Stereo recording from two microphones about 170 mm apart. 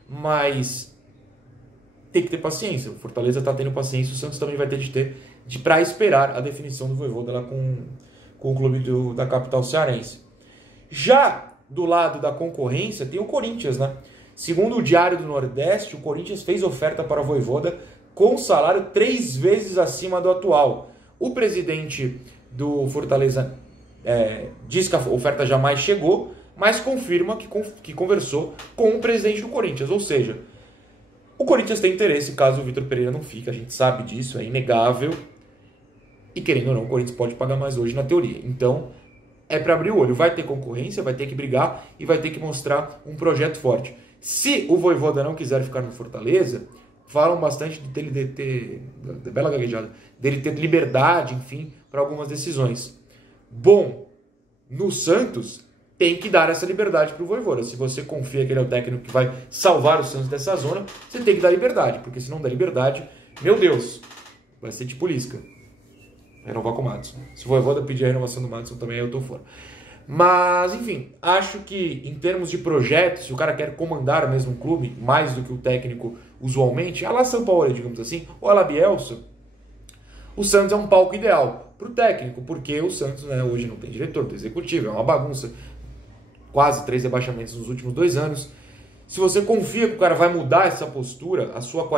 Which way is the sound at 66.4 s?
5° right (ahead or behind).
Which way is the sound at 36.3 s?
10° right (ahead or behind).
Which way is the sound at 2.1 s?
10° right (ahead or behind).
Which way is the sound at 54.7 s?
10° right (ahead or behind).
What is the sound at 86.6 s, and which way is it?
Speech, 5° right (ahead or behind).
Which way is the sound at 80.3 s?
10° right (ahead or behind).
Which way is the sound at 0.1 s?
10° right (ahead or behind).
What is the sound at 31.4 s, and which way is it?
Speech, 15° right (ahead or behind).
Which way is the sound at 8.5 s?
15° right (ahead or behind).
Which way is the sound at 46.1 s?
10° right (ahead or behind).